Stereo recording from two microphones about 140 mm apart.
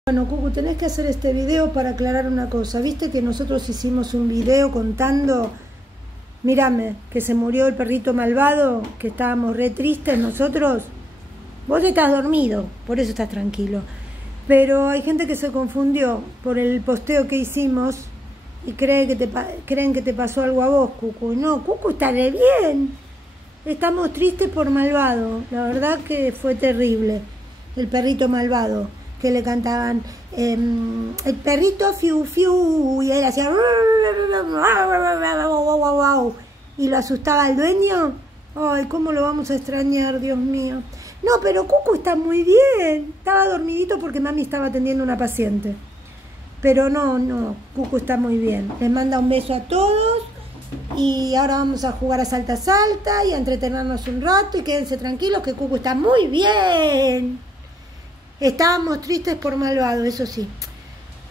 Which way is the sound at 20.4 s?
15° right (ahead or behind).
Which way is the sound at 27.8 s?
30° right (ahead or behind).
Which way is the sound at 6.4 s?
20° right (ahead or behind).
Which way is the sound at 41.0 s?
25° right (ahead or behind).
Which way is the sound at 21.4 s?
15° right (ahead or behind).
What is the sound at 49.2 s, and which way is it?
A child's voice, 40° right (ahead or behind).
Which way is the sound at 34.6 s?
20° right (ahead or behind).